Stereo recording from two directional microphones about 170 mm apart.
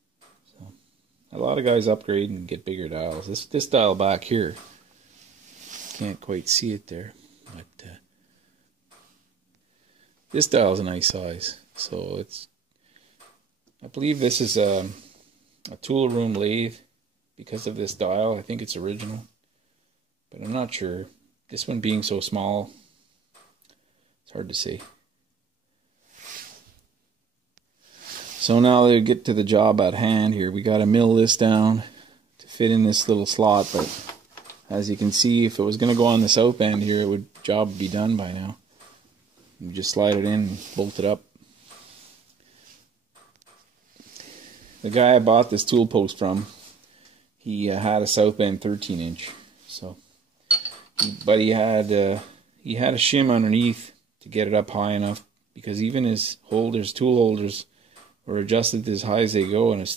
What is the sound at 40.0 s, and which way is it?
Speech, 25° right (ahead or behind).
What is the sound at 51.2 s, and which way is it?
Speech, 30° right (ahead or behind).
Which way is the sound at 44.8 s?
35° right (ahead or behind).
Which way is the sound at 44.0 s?
55° right (ahead or behind).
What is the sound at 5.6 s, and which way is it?
Speech, 45° right (ahead or behind).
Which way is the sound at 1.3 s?
40° right (ahead or behind).